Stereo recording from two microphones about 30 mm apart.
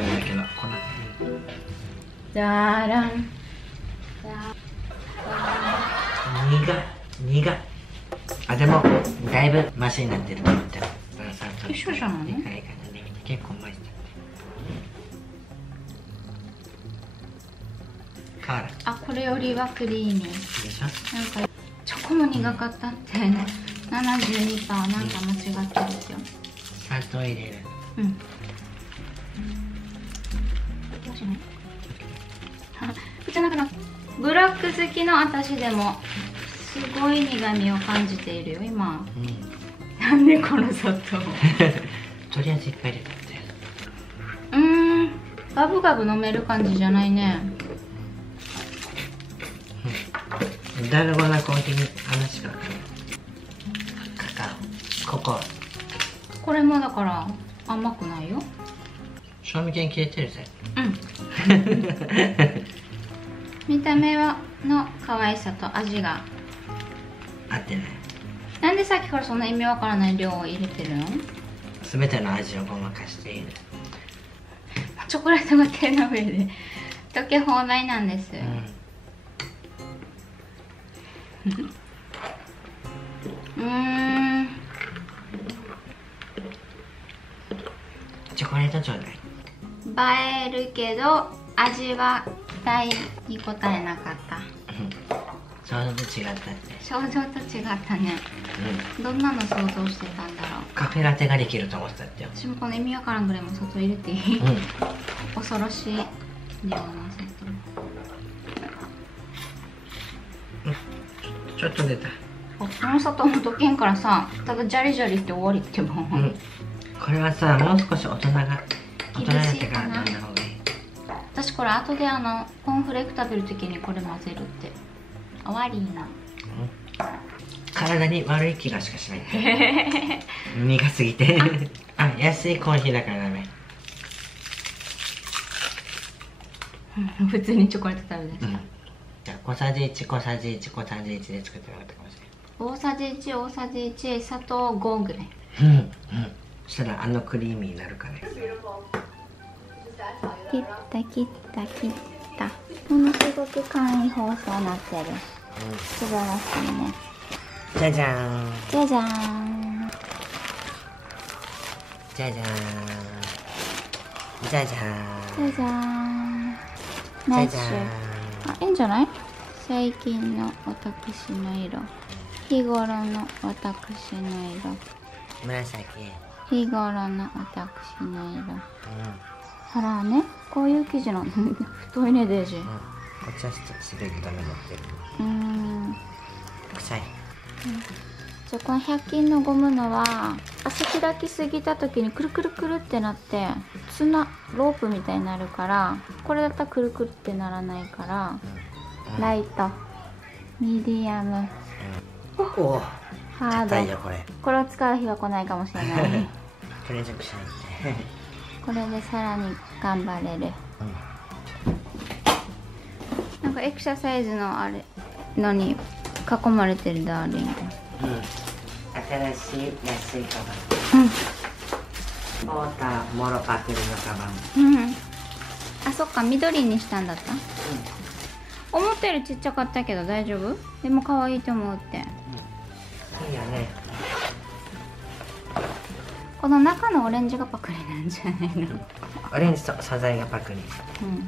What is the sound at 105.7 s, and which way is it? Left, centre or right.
A woman's voice, centre.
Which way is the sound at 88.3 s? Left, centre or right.
Centre.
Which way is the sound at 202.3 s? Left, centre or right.
Centre.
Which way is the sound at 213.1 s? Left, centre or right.
Centre.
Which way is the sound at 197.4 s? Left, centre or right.
Centre.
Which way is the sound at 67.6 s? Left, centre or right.
Centre.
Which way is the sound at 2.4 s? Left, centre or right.
Left.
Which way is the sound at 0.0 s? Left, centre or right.
Centre.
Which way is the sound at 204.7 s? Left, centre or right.
Right.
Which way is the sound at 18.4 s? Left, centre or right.
Centre.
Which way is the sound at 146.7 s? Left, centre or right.
Centre.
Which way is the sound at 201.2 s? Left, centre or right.
Centre.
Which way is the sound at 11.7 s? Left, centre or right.
Centre.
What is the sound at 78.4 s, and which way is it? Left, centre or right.
Music, centre.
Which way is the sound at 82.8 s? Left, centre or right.
Centre.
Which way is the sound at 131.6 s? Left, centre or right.
Centre.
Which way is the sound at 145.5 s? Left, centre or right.
Centre.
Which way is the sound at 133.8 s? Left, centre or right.
Centre.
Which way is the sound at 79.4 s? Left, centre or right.
Centre.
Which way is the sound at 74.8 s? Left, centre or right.
Centre.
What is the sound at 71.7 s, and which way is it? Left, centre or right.
Music, centre.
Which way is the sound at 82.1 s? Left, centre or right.
Centre.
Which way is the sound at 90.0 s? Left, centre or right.
Centre.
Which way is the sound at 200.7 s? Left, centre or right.
Right.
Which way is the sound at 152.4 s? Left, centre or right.
Centre.